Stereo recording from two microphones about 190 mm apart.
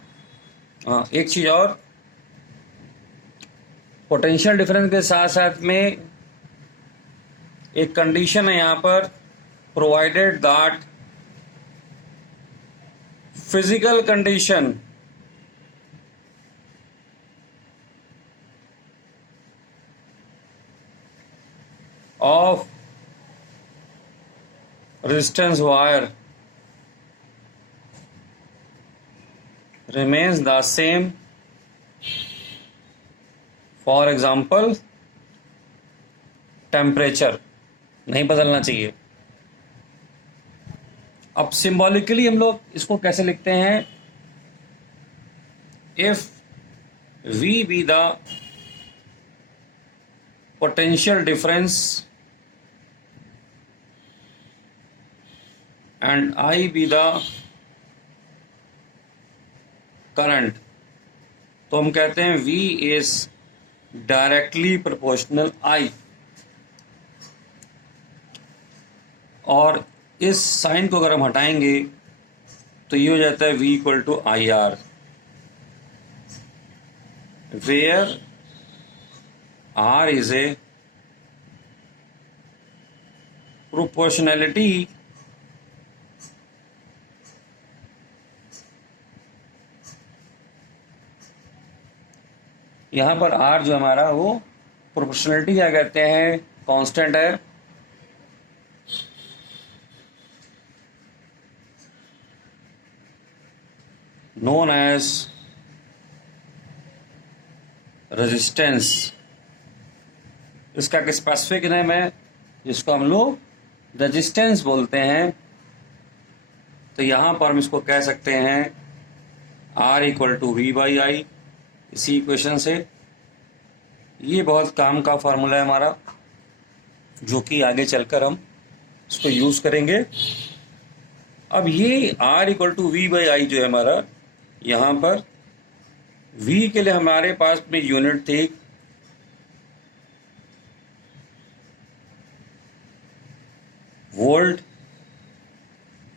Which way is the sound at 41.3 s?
45° left (ahead or behind).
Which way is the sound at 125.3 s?
50° left (ahead or behind).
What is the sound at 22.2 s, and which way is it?
Speech, 45° left (ahead or behind).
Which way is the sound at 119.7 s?
45° left (ahead or behind).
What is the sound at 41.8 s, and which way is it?
Speech, 50° left (ahead or behind).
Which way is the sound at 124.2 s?
45° left (ahead or behind).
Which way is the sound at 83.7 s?
45° left (ahead or behind).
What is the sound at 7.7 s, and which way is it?
A man's voice, 45° left (ahead or behind).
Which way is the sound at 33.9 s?
45° left (ahead or behind).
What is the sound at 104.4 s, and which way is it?
Speech, 45° left (ahead or behind).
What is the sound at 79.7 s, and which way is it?
Speech, 45° left (ahead or behind).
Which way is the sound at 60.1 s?
45° left (ahead or behind).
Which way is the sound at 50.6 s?
45° left (ahead or behind).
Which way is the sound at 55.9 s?
45° left (ahead or behind).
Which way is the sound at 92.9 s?
50° left (ahead or behind).